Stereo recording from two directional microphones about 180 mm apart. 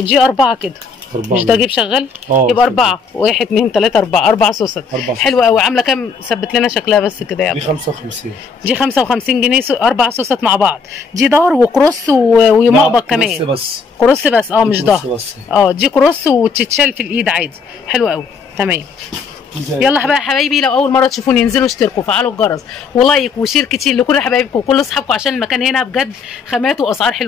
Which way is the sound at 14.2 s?
10° right (ahead or behind).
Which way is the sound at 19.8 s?
5° right (ahead or behind).